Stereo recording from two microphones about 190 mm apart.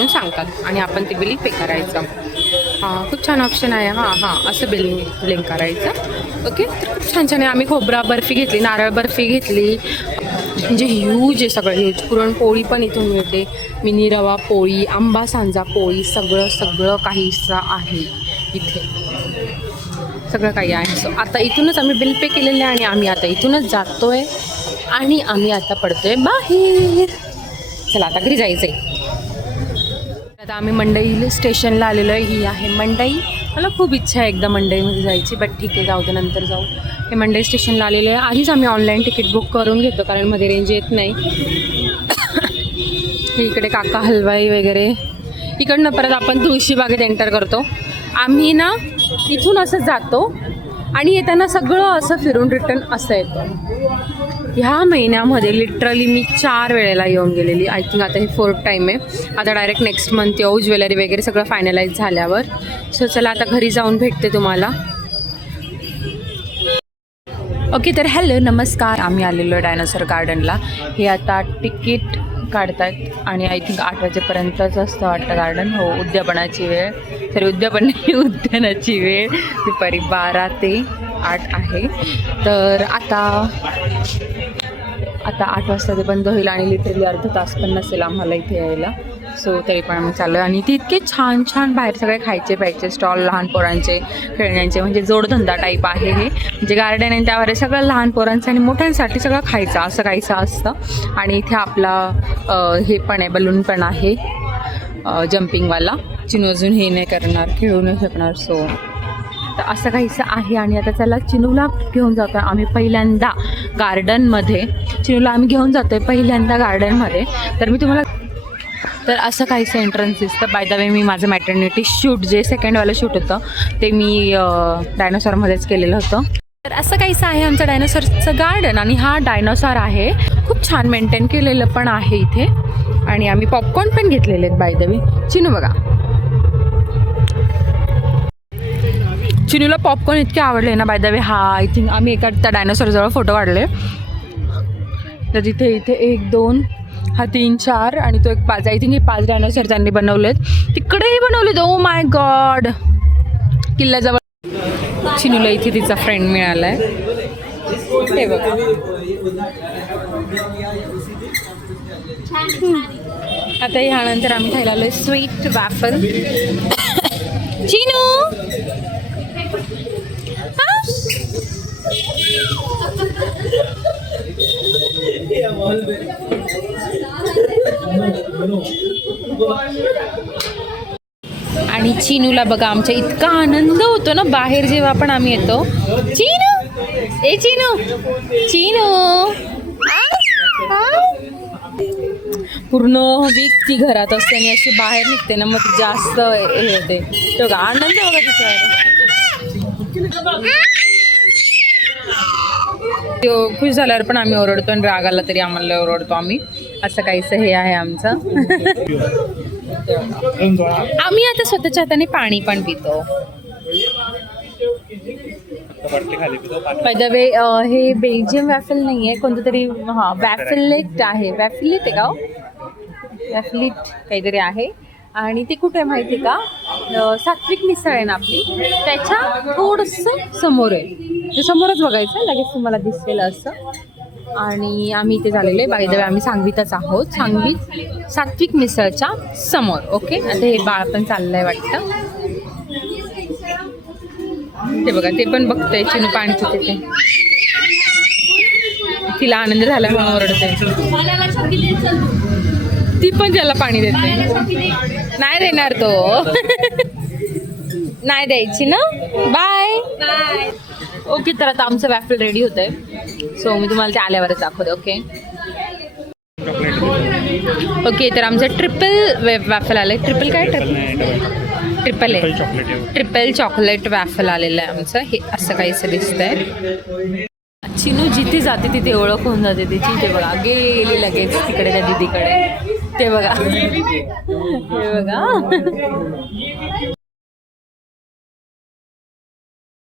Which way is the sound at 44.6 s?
30° right (ahead or behind).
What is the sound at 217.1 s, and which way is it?
A woman's voice, centre (ahead or behind).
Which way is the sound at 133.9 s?
5° right (ahead or behind).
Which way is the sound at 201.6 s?
40° right (ahead or behind).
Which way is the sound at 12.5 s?
15° left (ahead or behind).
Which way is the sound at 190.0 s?
25° right (ahead or behind).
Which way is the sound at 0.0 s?
Centre (ahead or behind).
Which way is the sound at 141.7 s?
35° right (ahead or behind).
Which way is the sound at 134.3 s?
15° right (ahead or behind).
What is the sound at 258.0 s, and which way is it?
Speech, 10° right (ahead or behind).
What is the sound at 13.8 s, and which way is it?
Speech, 25° left (ahead or behind).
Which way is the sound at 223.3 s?
15° left (ahead or behind).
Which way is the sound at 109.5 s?
5° right (ahead or behind).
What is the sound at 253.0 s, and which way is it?
Speech, 10° right (ahead or behind).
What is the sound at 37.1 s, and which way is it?
Speech, 5° right (ahead or behind).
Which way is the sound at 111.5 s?
10° right (ahead or behind).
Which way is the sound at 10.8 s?
5° right (ahead or behind).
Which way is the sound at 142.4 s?
15° right (ahead or behind).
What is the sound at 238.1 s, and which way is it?
A woman's voice, centre (ahead or behind).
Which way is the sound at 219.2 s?
10° left (ahead or behind).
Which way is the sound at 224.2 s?
Centre (ahead or behind).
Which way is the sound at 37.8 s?
30° right (ahead or behind).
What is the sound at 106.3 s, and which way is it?
Speech, 60° right (ahead or behind).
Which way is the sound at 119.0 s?
Centre (ahead or behind).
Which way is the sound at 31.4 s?
Centre (ahead or behind).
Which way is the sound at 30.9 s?
15° right (ahead or behind).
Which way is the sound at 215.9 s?
40° left (ahead or behind).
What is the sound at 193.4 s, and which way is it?
Speech, 20° left (ahead or behind).